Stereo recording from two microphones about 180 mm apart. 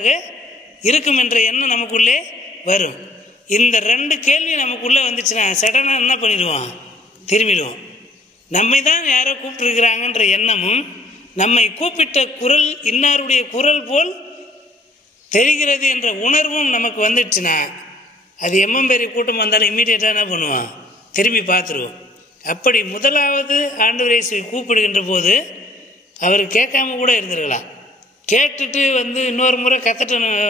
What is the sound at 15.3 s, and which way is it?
A man's voice, 45° left (ahead or behind).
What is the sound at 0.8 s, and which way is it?
A man's voice, 40° left (ahead or behind).